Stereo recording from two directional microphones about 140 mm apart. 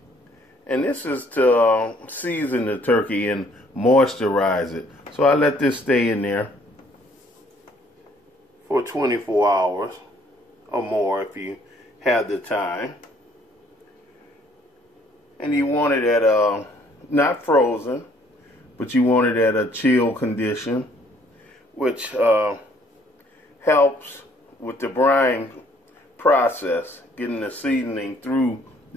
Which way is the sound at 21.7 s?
5° right (ahead or behind).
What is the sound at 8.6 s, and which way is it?
Speech, 20° right (ahead or behind).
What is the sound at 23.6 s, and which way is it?
Speech, 20° left (ahead or behind).